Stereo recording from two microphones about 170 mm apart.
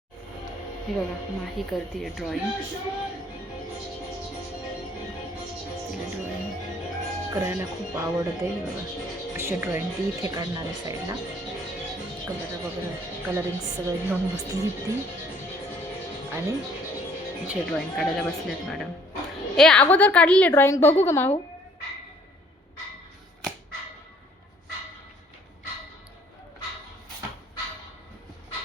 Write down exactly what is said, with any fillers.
हे बघा, माही करते ड्रॉइंग. तिला ड्रॉइंग करायला खूप आवडते. हे बघा, अशी ड्रॉइंग ती इथे काढणार आहे साईडला. कलर वगैरे कलरिंग सगळं घेऊन बसली ती आणि इथे ड्रॉइंग काढायला बसलेत मॅडम. ए अगोदर काढलेली ड्रॉइंग बघू का माहू?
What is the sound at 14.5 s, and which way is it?
Speech, 20° right (ahead or behind).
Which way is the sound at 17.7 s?
Centre (ahead or behind).